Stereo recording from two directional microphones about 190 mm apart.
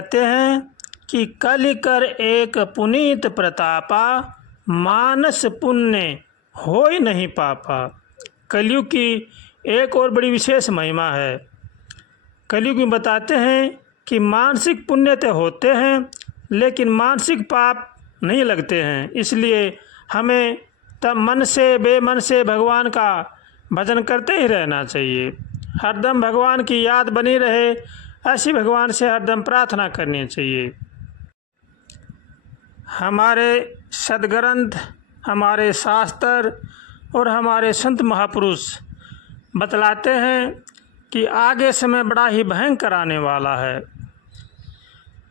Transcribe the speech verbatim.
कहते हैं कि कलिकर एक पुनीत प्रतापा, मानस पुण्य होय नहीं पापा। कलयुग की एक और बड़ी विशेष महिमा है। कलयुग में बताते हैं कि मानसिक पुण्य तो होते हैं लेकिन मानसिक पाप नहीं लगते हैं। इसलिए हमें तब मन से बेमन से भगवान का भजन करते ही रहना चाहिए। हरदम भगवान की याद बनी रहे, ऐसी भगवान से हरदम प्रार्थना करनी चाहिए। हमारे सद्ग्रंथ, हमारे शास्त्र और हमारे संत महापुरुष बतलाते हैं कि आगे समय बड़ा ही भयंकर आने वाला है।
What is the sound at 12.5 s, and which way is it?
Speech, 45° left (ahead or behind).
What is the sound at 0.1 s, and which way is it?
Speech, 40° left (ahead or behind).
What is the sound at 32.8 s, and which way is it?
Speech, 35° left (ahead or behind).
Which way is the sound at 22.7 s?
35° left (ahead or behind).